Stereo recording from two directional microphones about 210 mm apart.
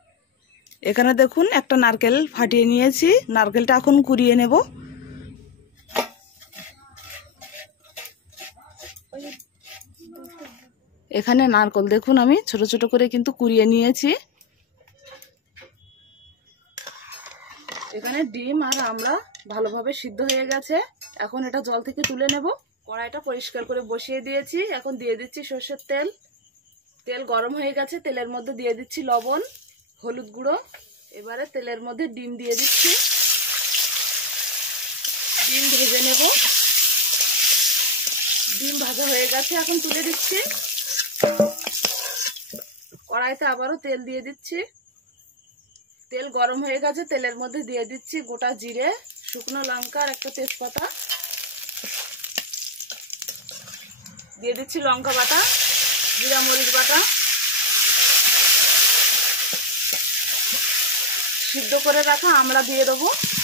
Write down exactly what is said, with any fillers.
এখানে দেখুন একটা নারকেল ফাটিয়ে নিয়েছি, নারকেলটা এখন কুড়িয়ে নেব। এখানে নারকেল দেখুন আমি ছোট ছোট করে কিন্তু কুড়িয়ে নিয়েছি। এখানে ডিম আর আমড়া ভালোভাবে সিদ্ধ হয়ে গেছে, এখন এটা জল থেকে তুলে নেব। কড়াইটা পরিষ্কার করে বসিয়ে দিয়েছি, এখন দিয়ে দিচ্ছি সরষের তেল। তেল গরম হয়ে গেছে, তেলের মধ্যে দিয়ে দিচ্ছি লবণ, হলুদ গুঁড়ো। এবারে তেলের মধ্যে ডিম দিয়ে দিচ্ছি, ডিম ভেজে নেব। ডিম ভাজা হয়ে গেছে, এখন তুলে দিচ্ছি। কড়াইতে আবারও তেল দিয়ে দিচ্ছি, তেল গরম হয়ে গেছে, তেলের মধ্যে দিয়ে দিচ্ছি গোটা জিরে, শুকনো লঙ্কা আর একটা তেজপাতা, দিয়ে দিচ্ছি লঙ্কা বাটা, জিরা মরিচ বাটা। সিদ্ধ করে রাখা আমড়া দিয়ে দেবো।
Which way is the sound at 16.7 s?
15° right (ahead or behind).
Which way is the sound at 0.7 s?
50° left (ahead or behind).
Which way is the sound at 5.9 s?
10° right (ahead or behind).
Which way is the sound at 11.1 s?
50° left (ahead or behind).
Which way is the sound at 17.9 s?
55° right (ahead or behind).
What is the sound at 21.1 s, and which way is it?
Speech, 55° right (ahead or behind).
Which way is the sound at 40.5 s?
10° right (ahead or behind).